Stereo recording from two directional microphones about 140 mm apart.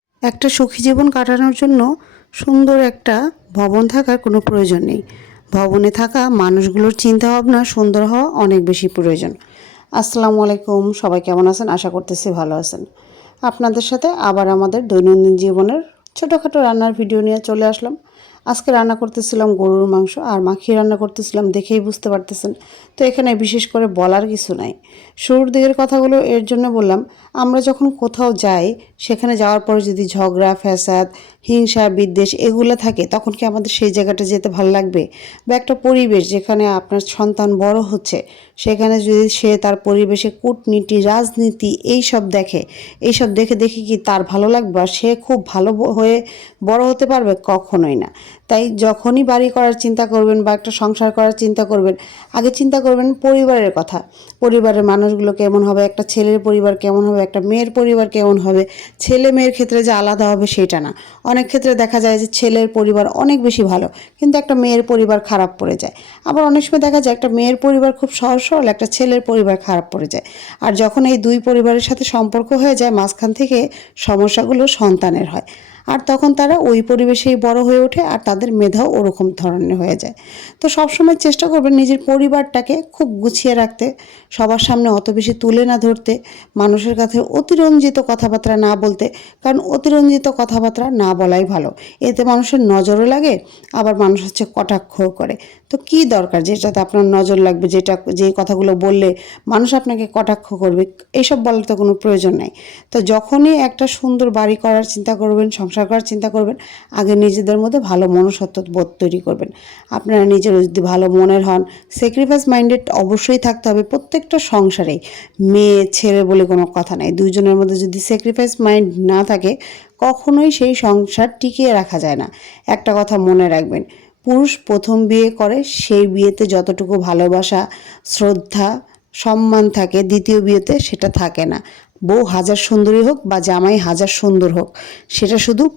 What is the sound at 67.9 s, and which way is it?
Speech, 40° left (ahead or behind).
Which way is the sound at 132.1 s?
55° left (ahead or behind).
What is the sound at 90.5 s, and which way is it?
Speech, 50° left (ahead or behind).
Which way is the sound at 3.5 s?
90° left.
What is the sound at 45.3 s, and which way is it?
A woman's voice, 45° left (ahead or behind).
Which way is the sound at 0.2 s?
90° left.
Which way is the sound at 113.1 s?
50° left (ahead or behind).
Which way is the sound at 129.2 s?
45° left (ahead or behind).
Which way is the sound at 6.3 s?
85° left.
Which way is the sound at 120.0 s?
45° left (ahead or behind).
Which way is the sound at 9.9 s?
30° left (ahead or behind).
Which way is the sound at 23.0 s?
35° left (ahead or behind).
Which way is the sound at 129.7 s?
65° left (ahead or behind).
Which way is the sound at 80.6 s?
45° left (ahead or behind).